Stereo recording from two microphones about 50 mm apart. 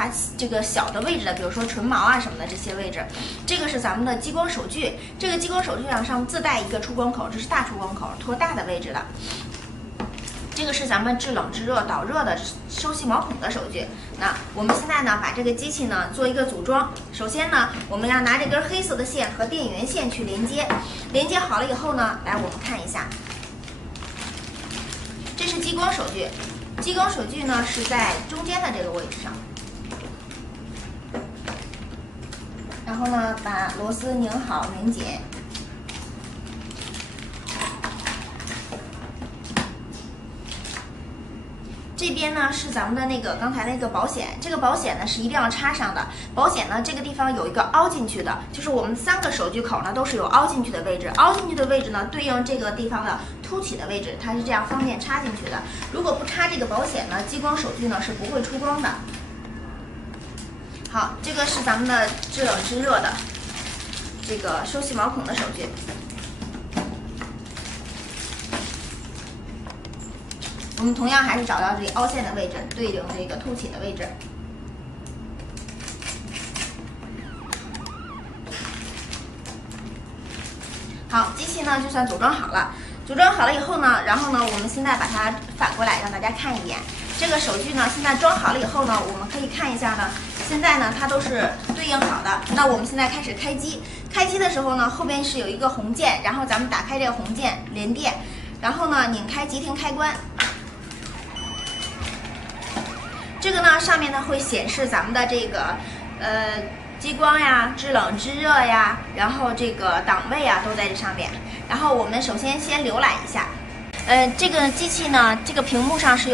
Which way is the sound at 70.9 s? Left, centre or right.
Centre.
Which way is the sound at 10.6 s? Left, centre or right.
Centre.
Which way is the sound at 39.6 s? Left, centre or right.
Centre.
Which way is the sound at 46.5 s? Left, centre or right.
Centre.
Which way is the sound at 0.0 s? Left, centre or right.
Centre.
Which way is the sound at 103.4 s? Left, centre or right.
Centre.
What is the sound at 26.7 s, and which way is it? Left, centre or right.
A woman's voice, centre.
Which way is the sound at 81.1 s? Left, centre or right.
Centre.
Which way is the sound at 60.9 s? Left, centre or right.
Centre.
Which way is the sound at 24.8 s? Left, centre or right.
Centre.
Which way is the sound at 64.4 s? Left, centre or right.
Centre.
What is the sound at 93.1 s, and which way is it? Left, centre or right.
A woman's voice, centre.